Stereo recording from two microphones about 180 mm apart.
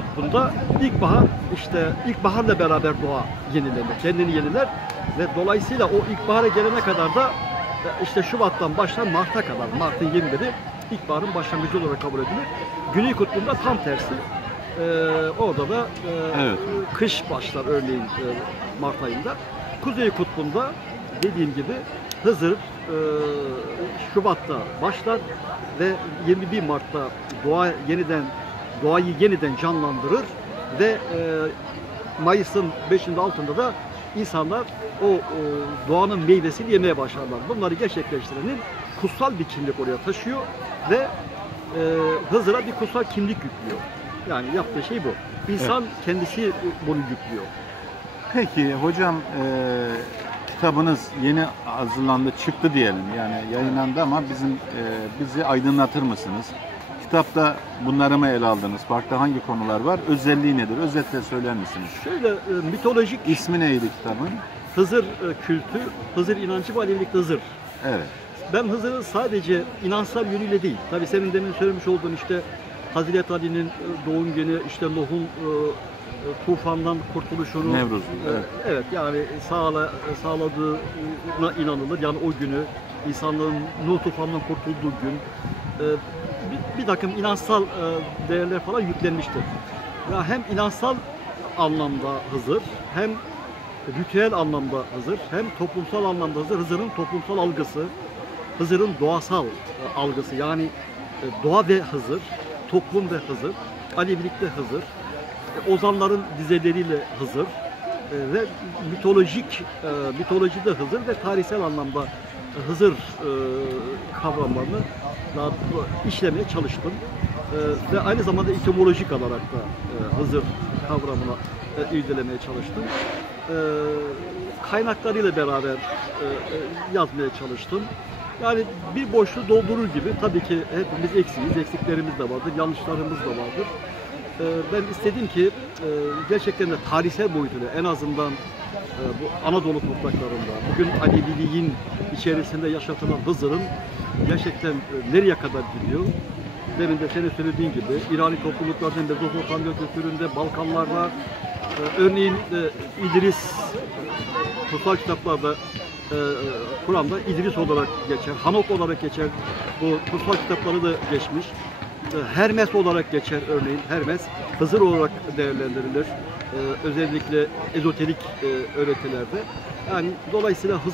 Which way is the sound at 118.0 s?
5° left (ahead or behind).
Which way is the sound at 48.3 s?
15° left (ahead or behind).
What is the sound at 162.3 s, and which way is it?
Speech, centre (ahead or behind).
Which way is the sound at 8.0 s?
5° left (ahead or behind).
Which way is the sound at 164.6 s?
5° left (ahead or behind).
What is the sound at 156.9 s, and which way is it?
Speech, 5° left (ahead or behind).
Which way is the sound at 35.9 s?
5° left (ahead or behind).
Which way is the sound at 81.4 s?
5° left (ahead or behind).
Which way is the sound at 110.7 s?
5° left (ahead or behind).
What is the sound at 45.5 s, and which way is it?
Speech, 5° left (ahead or behind).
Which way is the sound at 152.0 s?
5° left (ahead or behind).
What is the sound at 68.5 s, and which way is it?
Speech, centre (ahead or behind).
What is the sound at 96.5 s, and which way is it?
Speech, 5° left (ahead or behind).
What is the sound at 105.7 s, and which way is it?
Speech, 5° left (ahead or behind).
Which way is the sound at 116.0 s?
5° left (ahead or behind).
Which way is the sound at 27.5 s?
5° left (ahead or behind).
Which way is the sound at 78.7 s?
Centre (ahead or behind).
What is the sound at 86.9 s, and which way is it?
Speech, 5° left (ahead or behind).